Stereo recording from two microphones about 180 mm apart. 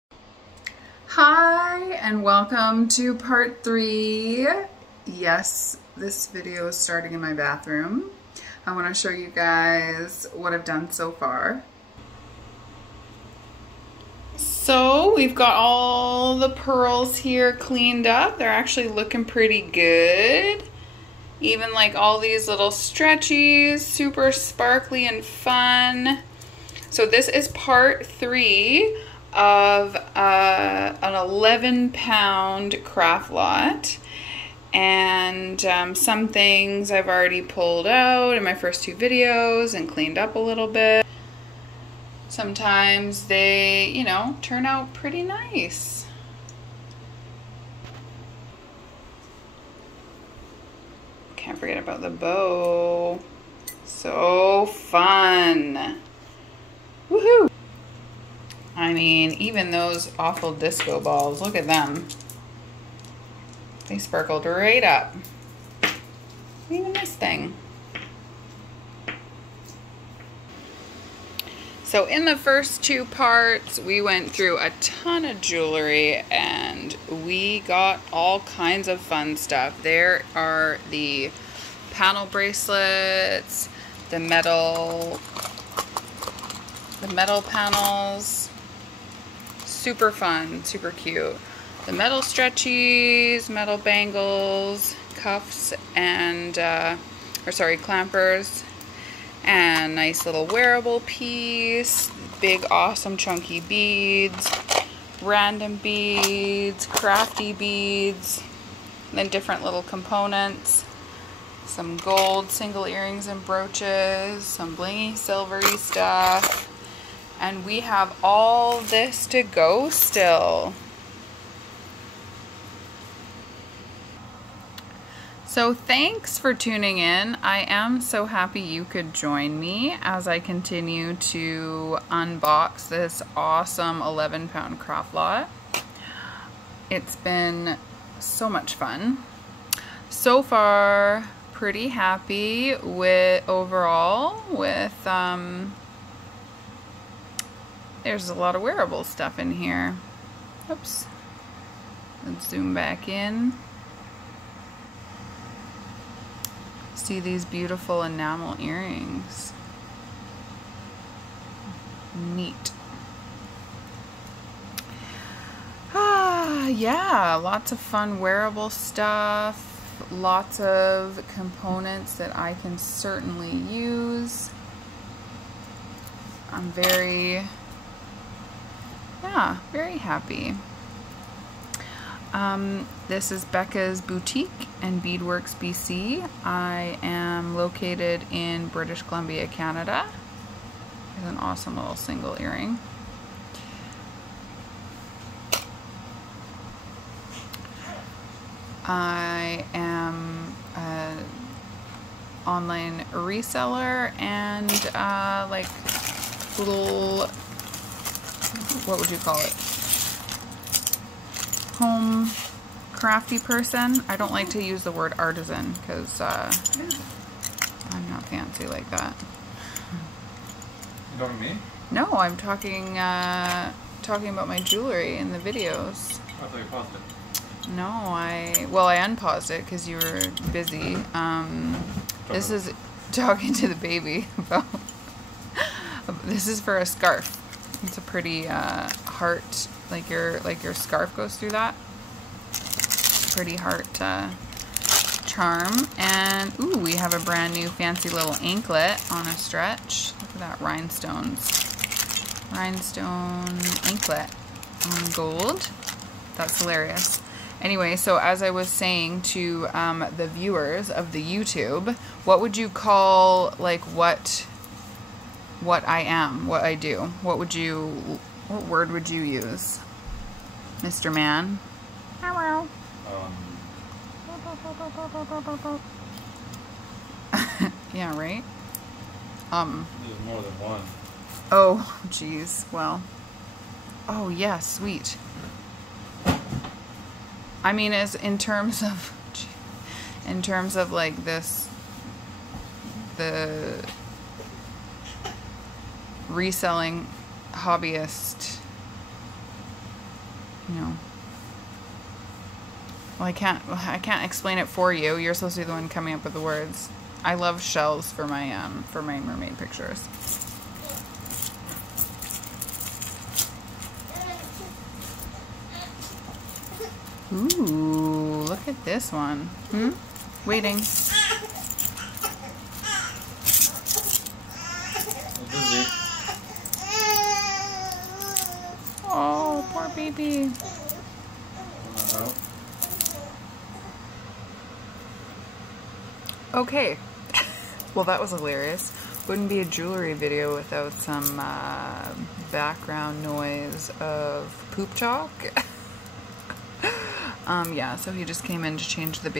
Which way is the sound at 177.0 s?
15° right (ahead or behind).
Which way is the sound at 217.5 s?
10° right (ahead or behind).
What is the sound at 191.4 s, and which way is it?
Speech, 5° left (ahead or behind).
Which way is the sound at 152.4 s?
Centre (ahead or behind).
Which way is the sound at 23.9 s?
5° right (ahead or behind).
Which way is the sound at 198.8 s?
5° left (ahead or behind).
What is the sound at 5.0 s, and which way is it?
Speech, 15° right (ahead or behind).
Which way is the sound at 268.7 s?
15° right (ahead or behind).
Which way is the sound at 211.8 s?
20° right (ahead or behind).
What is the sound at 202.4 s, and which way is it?
Speech, centre (ahead or behind).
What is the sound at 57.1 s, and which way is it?
Speech, 10° left (ahead or behind).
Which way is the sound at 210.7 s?
10° left (ahead or behind).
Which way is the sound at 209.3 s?
25° left (ahead or behind).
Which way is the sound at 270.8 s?
15° right (ahead or behind).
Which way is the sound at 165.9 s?
5° left (ahead or behind).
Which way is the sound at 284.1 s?
10° right (ahead or behind).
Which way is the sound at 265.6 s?
Centre (ahead or behind).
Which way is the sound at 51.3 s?
5° right (ahead or behind).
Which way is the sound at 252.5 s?
Centre (ahead or behind).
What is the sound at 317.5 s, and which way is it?
Speech, 10° left (ahead or behind).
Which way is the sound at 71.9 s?
5° right (ahead or behind).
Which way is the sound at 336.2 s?
15° left (ahead or behind).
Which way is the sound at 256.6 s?
15° right (ahead or behind).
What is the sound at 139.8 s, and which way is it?
Speech, centre (ahead or behind).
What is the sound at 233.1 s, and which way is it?
Speech, centre (ahead or behind).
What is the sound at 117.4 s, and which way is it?
A woman's voice, 5° right (ahead or behind).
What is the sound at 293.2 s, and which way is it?
Speech, centre (ahead or behind).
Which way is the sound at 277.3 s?
10° right (ahead or behind).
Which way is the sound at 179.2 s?
Centre (ahead or behind).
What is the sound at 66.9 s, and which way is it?
A woman's voice, 15° right (ahead or behind).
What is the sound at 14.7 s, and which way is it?
Speech, 15° right (ahead or behind).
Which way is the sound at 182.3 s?
5° left (ahead or behind).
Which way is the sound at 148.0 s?
Centre (ahead or behind).